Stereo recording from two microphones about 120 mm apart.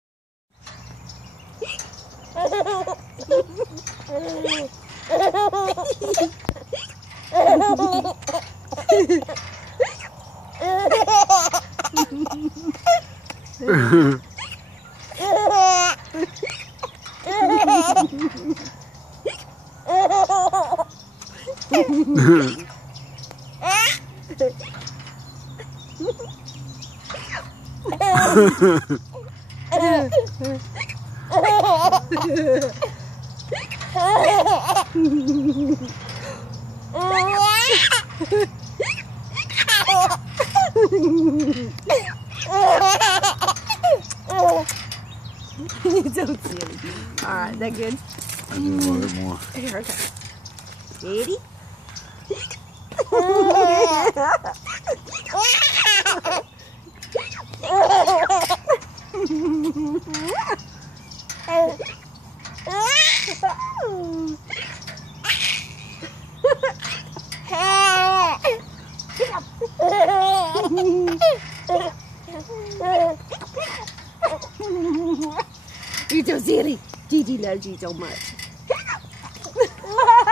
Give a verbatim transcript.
You're so silly. Alright, that good? I need a little bit more. Here, okay. Ready? You're so silly. Gigi loves you so much.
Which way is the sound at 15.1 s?
15° left (ahead or behind).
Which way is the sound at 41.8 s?
15° left (ahead or behind).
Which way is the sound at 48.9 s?
25° left (ahead or behind).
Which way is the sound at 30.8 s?
10° left (ahead or behind).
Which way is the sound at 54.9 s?
10° left (ahead or behind).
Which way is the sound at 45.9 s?
5° left (ahead or behind).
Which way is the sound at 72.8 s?
20° left (ahead or behind).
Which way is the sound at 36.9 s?
15° left (ahead or behind).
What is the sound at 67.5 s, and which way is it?
Baby cry, 20° left (ahead or behind).